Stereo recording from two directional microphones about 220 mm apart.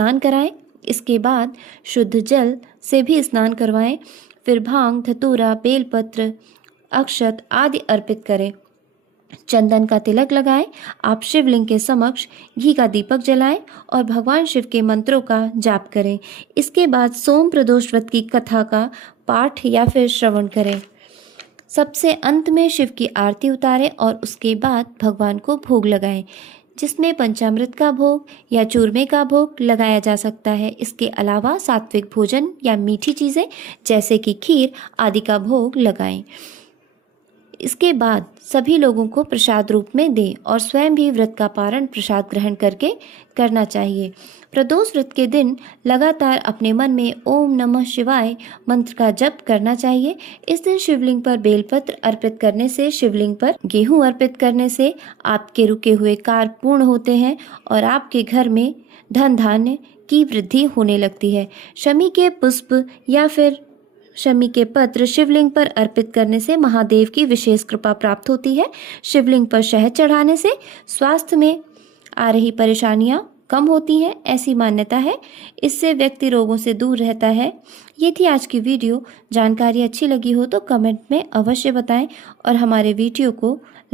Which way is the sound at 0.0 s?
30° right (ahead or behind).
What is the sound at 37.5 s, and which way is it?
Speech, 35° right (ahead or behind).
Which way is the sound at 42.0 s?
35° right (ahead or behind).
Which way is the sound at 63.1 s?
40° right (ahead or behind).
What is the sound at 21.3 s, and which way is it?
Speech, 30° right (ahead or behind).